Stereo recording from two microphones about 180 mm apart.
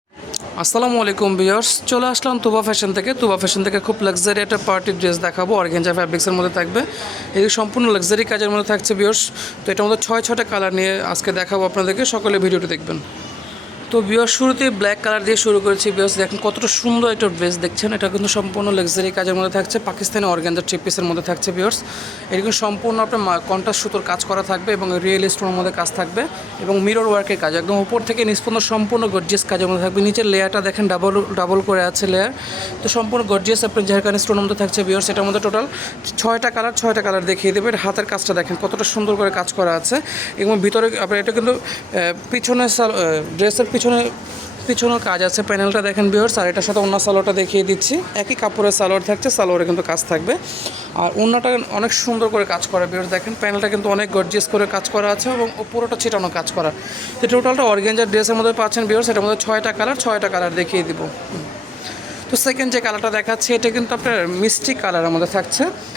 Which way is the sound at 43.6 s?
20° right (ahead or behind).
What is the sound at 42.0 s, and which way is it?
Speech, 20° right (ahead or behind).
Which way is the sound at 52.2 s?
5° right (ahead or behind).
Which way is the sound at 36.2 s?
20° right (ahead or behind).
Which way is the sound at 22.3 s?
Centre (ahead or behind).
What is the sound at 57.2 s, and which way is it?
Speech, 30° right (ahead or behind).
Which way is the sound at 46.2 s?
20° right (ahead or behind).